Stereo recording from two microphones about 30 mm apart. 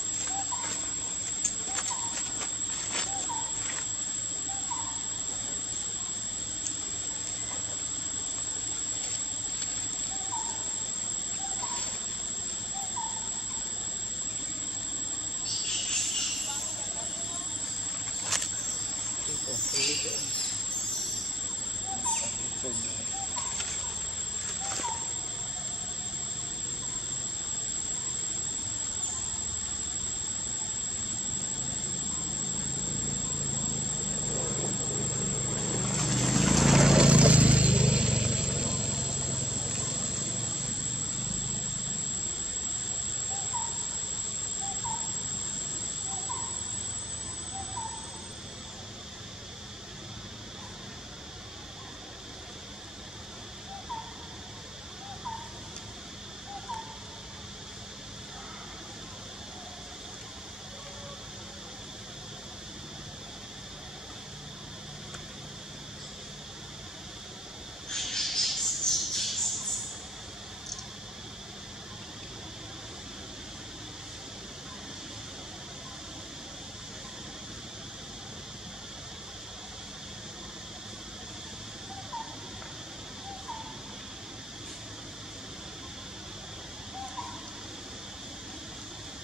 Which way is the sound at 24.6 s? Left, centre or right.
Centre.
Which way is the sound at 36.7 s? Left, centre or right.
Centre.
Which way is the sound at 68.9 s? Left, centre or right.
Centre.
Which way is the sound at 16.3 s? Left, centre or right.
Centre.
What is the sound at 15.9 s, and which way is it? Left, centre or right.
Music, centre.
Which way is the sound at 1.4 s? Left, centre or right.
Centre.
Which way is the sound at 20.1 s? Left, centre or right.
Left.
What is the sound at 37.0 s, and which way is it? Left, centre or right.
Vehicle, right.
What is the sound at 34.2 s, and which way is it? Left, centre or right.
Vehicle, centre.